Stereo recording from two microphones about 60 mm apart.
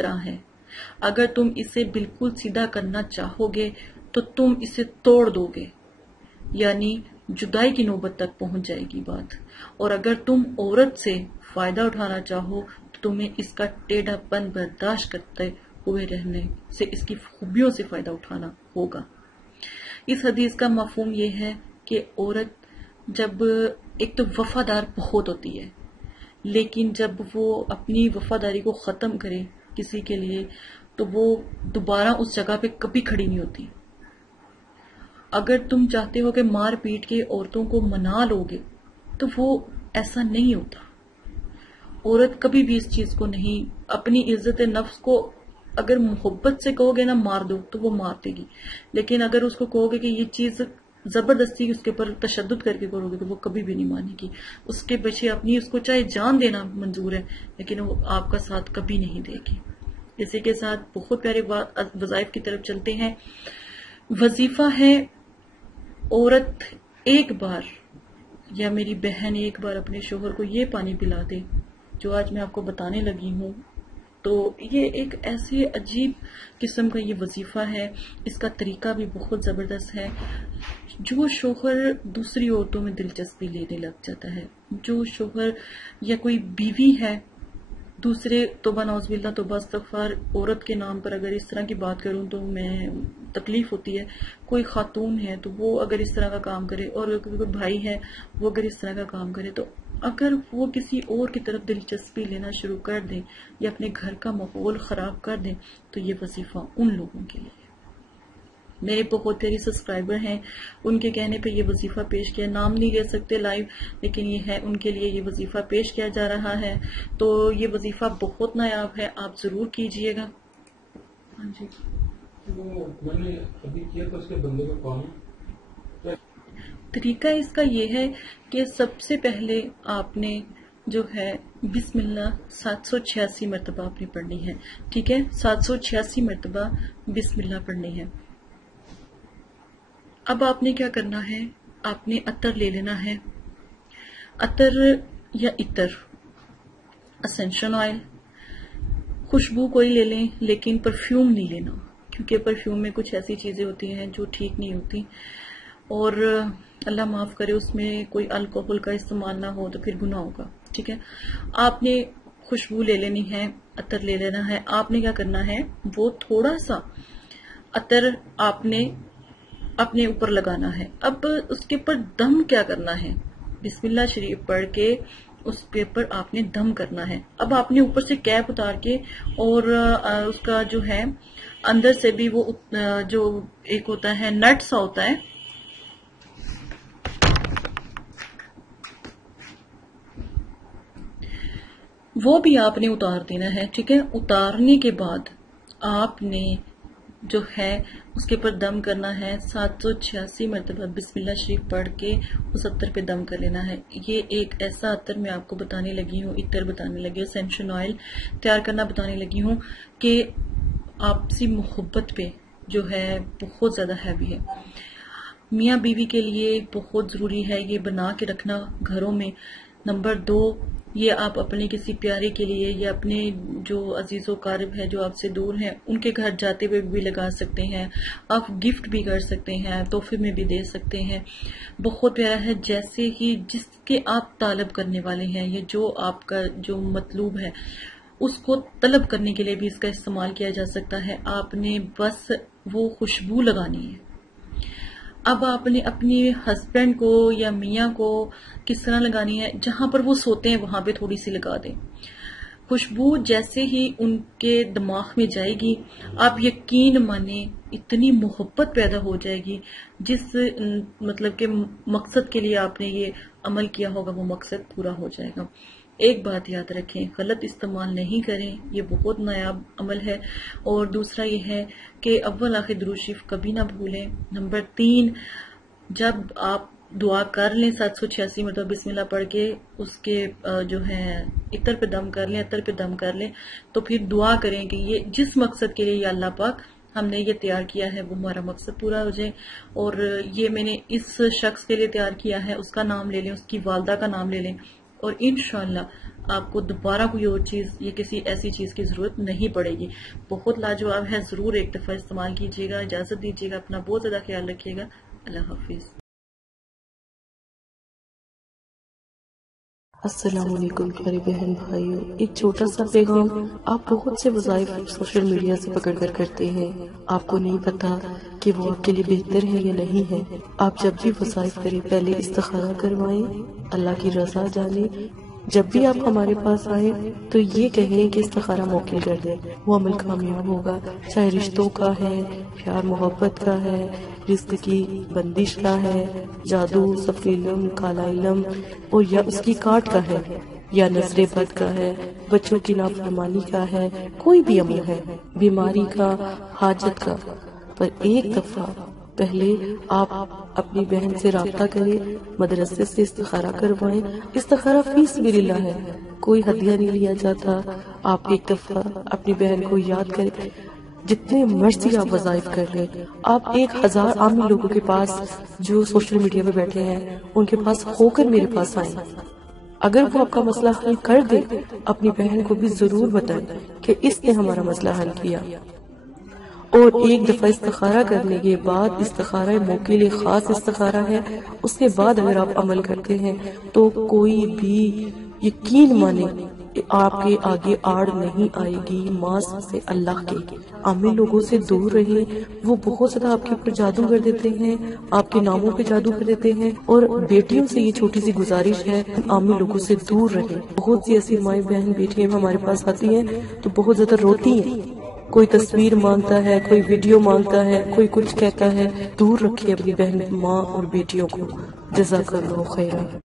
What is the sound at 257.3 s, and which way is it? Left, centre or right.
A woman's voice, centre.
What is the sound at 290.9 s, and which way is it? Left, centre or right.
Speech, left.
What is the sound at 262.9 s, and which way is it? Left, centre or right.
Speech, centre.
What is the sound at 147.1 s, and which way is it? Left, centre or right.
Speech, left.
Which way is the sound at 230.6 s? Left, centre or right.
Left.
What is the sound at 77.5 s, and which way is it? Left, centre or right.
Speech, centre.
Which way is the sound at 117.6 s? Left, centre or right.
Left.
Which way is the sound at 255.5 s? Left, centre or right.
Left.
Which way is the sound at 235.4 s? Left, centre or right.
Centre.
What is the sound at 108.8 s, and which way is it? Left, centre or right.
Speech, centre.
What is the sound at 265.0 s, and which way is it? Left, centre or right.
Speech, left.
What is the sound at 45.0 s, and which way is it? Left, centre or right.
Speech, centre.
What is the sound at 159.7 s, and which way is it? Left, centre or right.
Speech, centre.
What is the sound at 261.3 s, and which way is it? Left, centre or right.
Speech, centre.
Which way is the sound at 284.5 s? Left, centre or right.
Centre.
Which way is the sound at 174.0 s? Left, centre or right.
Left.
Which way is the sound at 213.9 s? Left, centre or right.
Centre.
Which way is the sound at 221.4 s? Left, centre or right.
Centre.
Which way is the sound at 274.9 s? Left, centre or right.
Left.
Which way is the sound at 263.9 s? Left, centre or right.
Centre.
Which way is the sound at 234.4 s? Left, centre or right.
Centre.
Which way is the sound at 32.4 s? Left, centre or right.
Centre.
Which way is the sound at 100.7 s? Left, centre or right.
Left.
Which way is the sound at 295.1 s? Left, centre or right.
Left.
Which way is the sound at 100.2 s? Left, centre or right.
Centre.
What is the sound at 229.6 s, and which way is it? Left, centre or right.
Speech, centre.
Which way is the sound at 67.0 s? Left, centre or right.
Centre.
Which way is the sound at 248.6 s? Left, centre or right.
Left.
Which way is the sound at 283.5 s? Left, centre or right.
Left.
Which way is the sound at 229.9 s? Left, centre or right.
Centre.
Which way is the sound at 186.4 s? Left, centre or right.
Left.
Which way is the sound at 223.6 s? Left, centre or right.
Left.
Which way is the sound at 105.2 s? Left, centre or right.
Left.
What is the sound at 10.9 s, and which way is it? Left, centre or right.
Speech, left.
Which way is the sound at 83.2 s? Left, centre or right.
Left.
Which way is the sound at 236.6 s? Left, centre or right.
Left.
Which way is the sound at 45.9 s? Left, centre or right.
Centre.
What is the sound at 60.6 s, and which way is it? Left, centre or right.
Speech, centre.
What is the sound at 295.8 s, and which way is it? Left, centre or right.
A woman's voice, centre.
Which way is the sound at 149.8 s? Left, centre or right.
Left.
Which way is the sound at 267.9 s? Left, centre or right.
Centre.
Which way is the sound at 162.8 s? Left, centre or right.
Centre.